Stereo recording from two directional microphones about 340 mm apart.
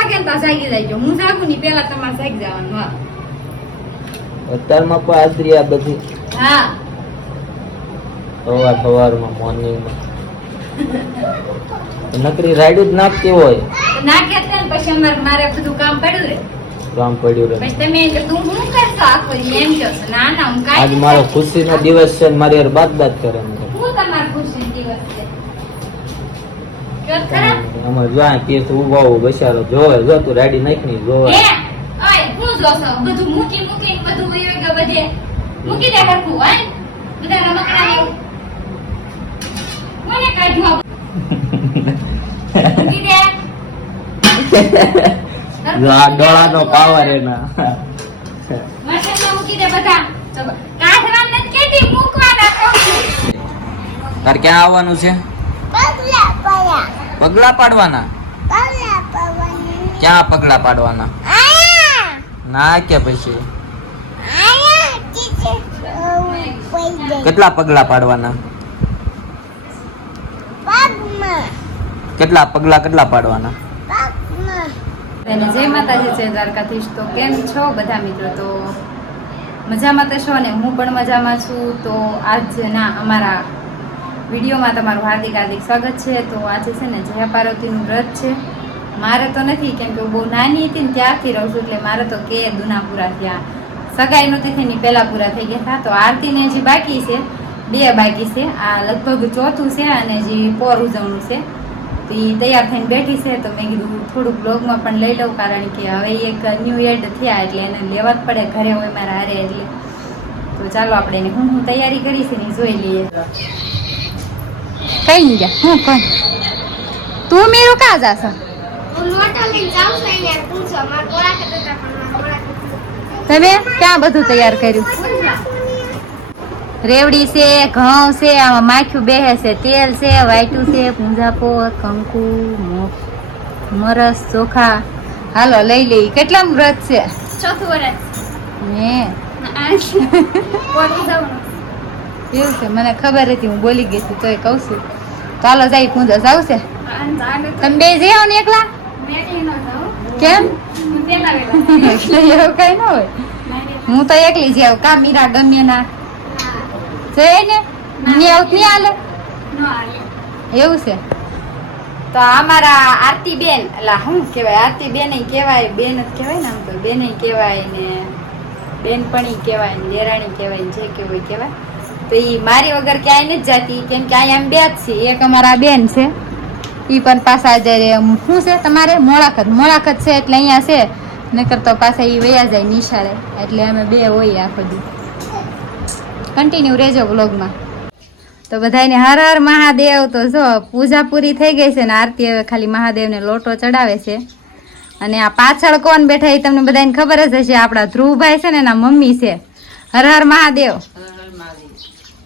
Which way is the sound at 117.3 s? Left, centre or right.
Centre.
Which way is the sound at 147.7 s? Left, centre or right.
Centre.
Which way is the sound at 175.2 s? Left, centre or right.
Left.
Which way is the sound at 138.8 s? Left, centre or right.
Centre.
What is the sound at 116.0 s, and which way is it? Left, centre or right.
Speech, left.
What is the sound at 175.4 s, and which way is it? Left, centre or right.
A woman's voice, centre.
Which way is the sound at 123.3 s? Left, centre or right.
Centre.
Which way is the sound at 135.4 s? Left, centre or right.
Centre.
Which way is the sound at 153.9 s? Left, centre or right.
Centre.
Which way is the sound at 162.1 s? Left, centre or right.
Centre.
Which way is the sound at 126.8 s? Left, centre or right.
Centre.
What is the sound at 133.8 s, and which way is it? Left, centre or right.
Speech, centre.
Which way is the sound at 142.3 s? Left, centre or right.
Centre.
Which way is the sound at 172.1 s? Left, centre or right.
Centre.